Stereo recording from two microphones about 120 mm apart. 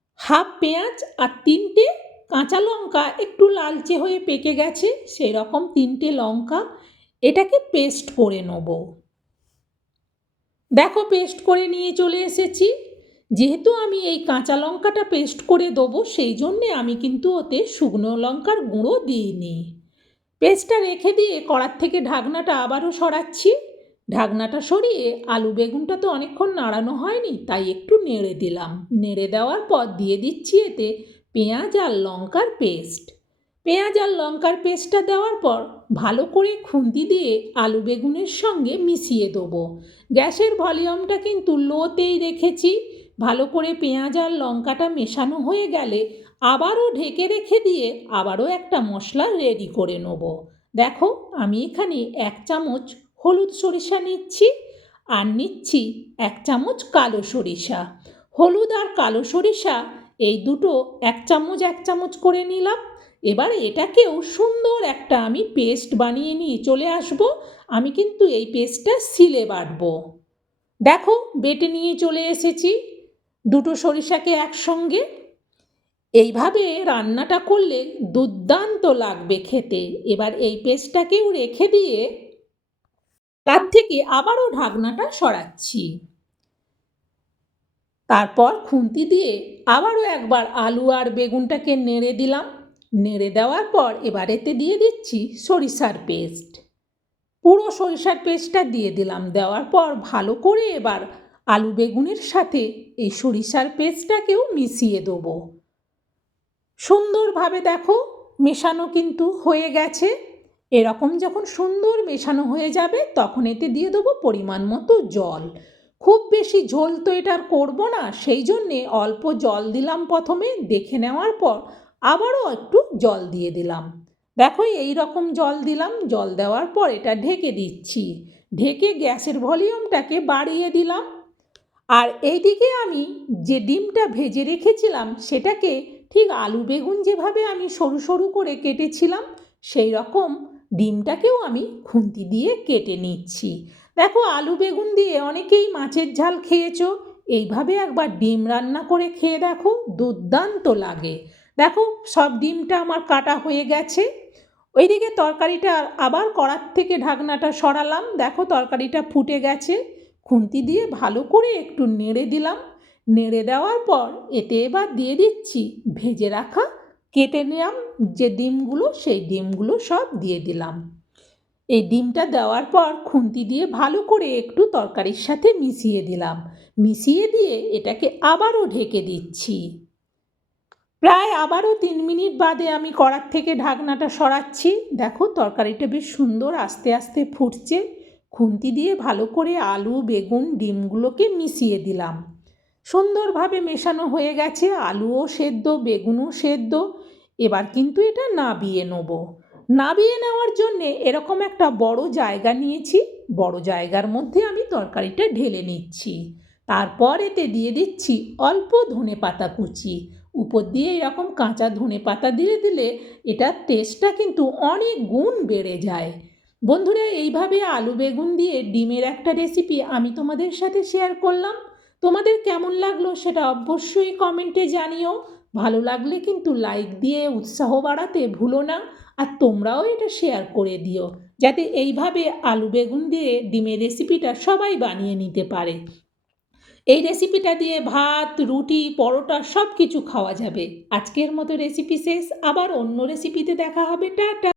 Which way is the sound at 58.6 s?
50° left (ahead or behind).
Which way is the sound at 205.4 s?
25° left (ahead or behind).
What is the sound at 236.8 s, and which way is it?
A woman's voice, 55° left (ahead or behind).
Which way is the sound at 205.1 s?
10° left (ahead or behind).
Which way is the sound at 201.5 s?
30° left (ahead or behind).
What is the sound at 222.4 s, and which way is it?
A woman's voice, 40° left (ahead or behind).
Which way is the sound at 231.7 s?
55° left (ahead or behind).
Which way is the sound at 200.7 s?
20° left (ahead or behind).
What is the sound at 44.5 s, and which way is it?
A woman's voice, 50° left (ahead or behind).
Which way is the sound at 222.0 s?
40° left (ahead or behind).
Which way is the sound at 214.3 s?
25° left (ahead or behind).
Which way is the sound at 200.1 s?
35° left (ahead or behind).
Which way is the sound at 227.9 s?
40° left (ahead or behind).